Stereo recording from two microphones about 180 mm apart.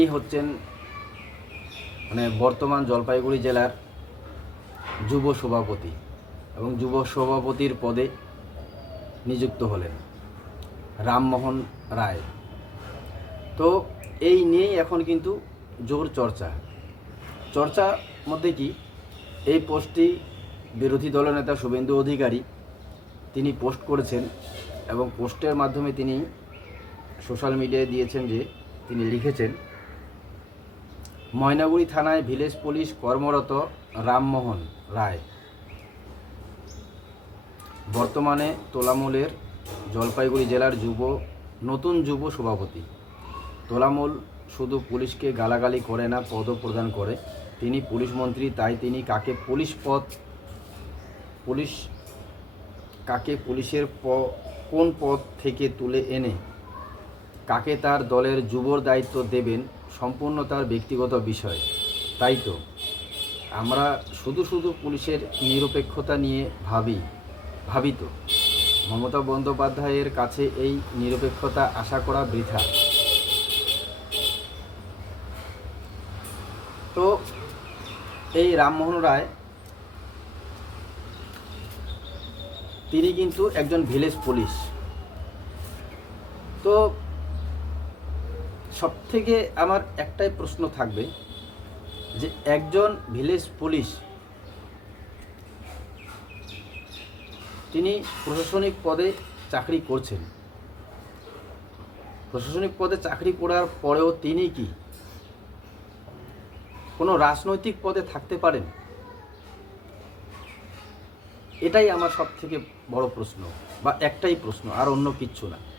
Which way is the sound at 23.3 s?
5° right (ahead or behind).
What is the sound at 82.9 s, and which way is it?
Speech, 5° right (ahead or behind).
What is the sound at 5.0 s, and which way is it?
A man's voice, 5° right (ahead or behind).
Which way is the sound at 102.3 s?
5° right (ahead or behind).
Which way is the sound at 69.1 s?
10° right (ahead or behind).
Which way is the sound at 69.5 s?
10° right (ahead or behind).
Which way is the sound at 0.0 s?
5° right (ahead or behind).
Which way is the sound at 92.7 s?
5° right (ahead or behind).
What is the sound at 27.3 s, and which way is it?
Speech, 10° right (ahead or behind).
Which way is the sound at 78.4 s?
5° right (ahead or behind).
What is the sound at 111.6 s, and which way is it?
A man's voice, 10° right (ahead or behind).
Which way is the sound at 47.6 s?
5° right (ahead or behind).